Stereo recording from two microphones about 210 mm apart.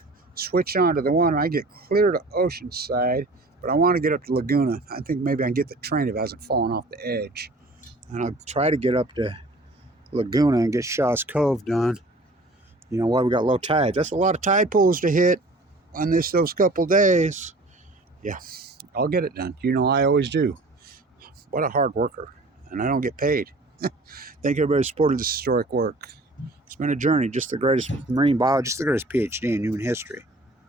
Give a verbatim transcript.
switch on to the one, and I get clear to Oceanside, but I want to get up to Laguna. I think maybe I can get the train if it hasn't fallen off the edge. And I'll try to get up to Laguna and get Shaw's Cove done. You know, while we got low tides. That's a lot of tide pools to hit on this those couple days. Yeah, I'll get it done. You know, I always do. What a hard worker. And I don't get paid. Thank you, everybody who supported this historic work. It's been a journey. Just the greatest marine biologist, just the greatest P H D in human history.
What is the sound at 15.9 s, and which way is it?
A man's voice, 40° right (ahead or behind).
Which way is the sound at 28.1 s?
20° right (ahead or behind).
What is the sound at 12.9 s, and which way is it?
Speech, 15° right (ahead or behind).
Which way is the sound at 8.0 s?
35° right (ahead or behind).